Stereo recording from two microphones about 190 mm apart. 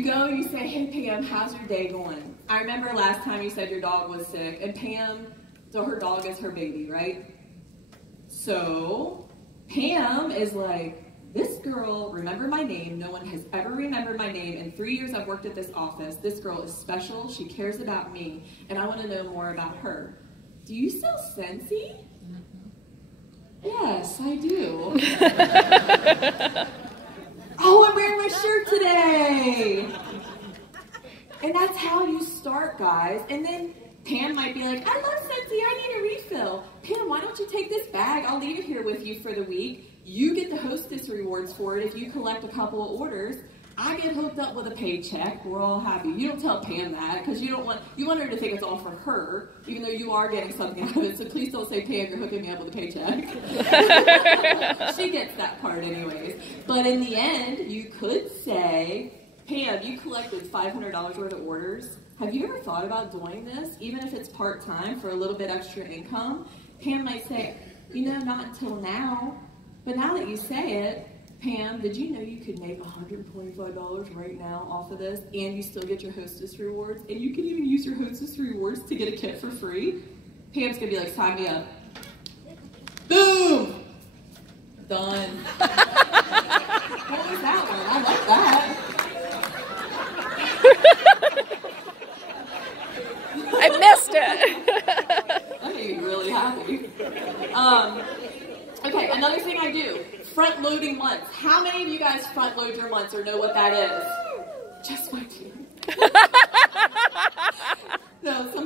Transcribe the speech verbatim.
You go and you say, hey Pam, how's your day going? I remember last time you said your dog was sick, and Pam, so her dog is her baby, right? So Pam is like, this girl remembered my name. No one has ever remembered my name. In three years I've worked at this office. This girl is special. She cares about me, and I want to know more about her. Do you sell Scentsy? Yes, I do. Oh, I'm wearing my shirt today. And that's how you start, guys. And then Pam might be like, I love Scentsy, I need a refill. Pam, why don't you take this bag? I'll leave it here with you for the week. You get the hostess rewards for it if you collect a couple of orders. I get hooked up with a paycheck. We're all happy. You don't tell Pam that because you don't want you want her to think it's all for her, even though you are getting something out of it. So please don't say, Pam, you're hooking me up with a paycheck. She gets that part anyways. But in the end, you could say, Pam, you collected five hundred dollars worth of orders. Have you ever thought about doing this, even if it's part-time for a little bit extra income? Pam might say, you know, not until now. But now that you say it, Pam, did you know you could make one hundred twenty-five dollars right now off of this, and you still get your hostess rewards, and you can even use your hostess rewards to get a kit for free? Pam's gonna be like, sign me up. Boom! Done. What was that one? I like that. I missed it. I made me really happy. Um, okay, another thing I do. Front loading months. How many of you guys front load your months or know what that is? Just my team. No, some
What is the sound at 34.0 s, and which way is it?
A woman's voice, 50° left (ahead or behind).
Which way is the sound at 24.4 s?
Centre (ahead or behind).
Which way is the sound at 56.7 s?
45° left (ahead or behind).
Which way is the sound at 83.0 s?
50° left (ahead or behind).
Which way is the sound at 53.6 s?
Centre (ahead or behind).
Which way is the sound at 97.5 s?
35° left (ahead or behind).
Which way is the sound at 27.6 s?
50° left (ahead or behind).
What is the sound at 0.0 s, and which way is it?
A woman's voice, 50° left (ahead or behind).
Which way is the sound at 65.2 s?
50° left (ahead or behind).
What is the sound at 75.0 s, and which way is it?
Speech, 50° left (ahead or behind).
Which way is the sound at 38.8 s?
45° left (ahead or behind).